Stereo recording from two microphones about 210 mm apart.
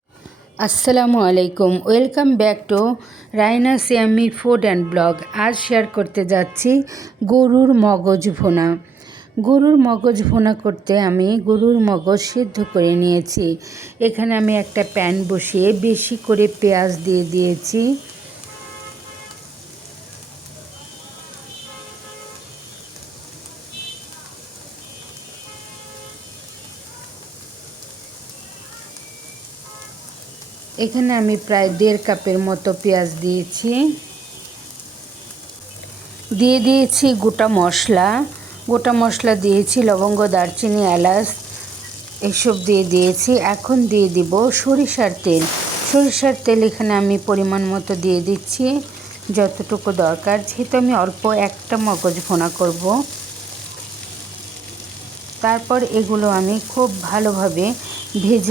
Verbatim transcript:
আসসালামু আলাইকুম, welcome back to রায়নাস yummy food and blog. আজ শেয়ার করতে যাচ্ছি গরুর মগজ ভুনা। গরুর মগজ ভুনা করতে আমি গরুর মগজ সিদ্ধ করে নিয়েছি। এখানে আমি একটা প্যান বসিয়ে বেশি করে পেঁয়াজ দিয়ে দিয়েছি। এখানে আমি প্রায় দেড় কাপের মতো পেঁয়াজ দিয়েছি। দিয়ে দিয়েছি গোটা মশলা গোটা মশলা দিয়েছি লবঙ্গ, দারচিনি, এলাচ এসব দিয়ে দিয়েছি। এখন দিয়ে দিব সরিষার তেল। সরিষার তেল এখানে আমি পরিমাণ মতো দিয়ে দিচ্ছি, যতটুকু দরকার, যেহেতু আমি অল্প একটা মগজ ভুনা করব। তারপর এগুলো আমি খুব ভালোভাবে ভেজে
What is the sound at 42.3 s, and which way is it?
Stir, 10° right (ahead or behind).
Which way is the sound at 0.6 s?
5° right (ahead or behind).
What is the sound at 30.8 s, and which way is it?
Frying, 15° right (ahead or behind).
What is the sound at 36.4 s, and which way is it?
Speech, 5° right (ahead or behind).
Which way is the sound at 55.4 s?
5° right (ahead or behind).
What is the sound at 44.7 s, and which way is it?
Speech, 5° right (ahead or behind).